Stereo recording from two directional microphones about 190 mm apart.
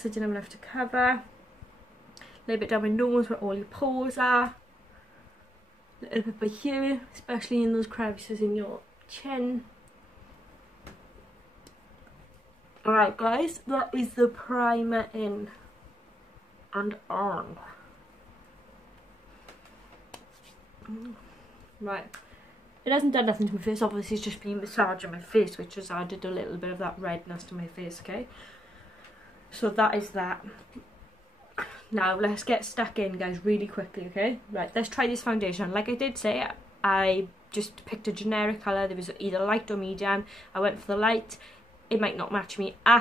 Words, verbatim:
Didn't have enough to cover. A little bit down my nose where all your pores are. A little bit by here, especially in those crevices in your chin. Alright guys, that is the primer in and on. Right, it hasn't done nothing to my face, obviously it's just been massaging my face, which has added a little bit of that redness to my face, okay? So that is that. Now let's get stuck in guys really quickly, okay? Right, let's try this foundation. Like I did say, I just picked a generic colour. There was either light or medium. I went for the light. It might not match me at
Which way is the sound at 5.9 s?
5° right (ahead or behind).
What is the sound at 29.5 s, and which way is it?
A woman's voice, 5° left (ahead or behind).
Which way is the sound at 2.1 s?
Centre (ahead or behind).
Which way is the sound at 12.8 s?
5° left (ahead or behind).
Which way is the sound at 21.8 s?
Centre (ahead or behind).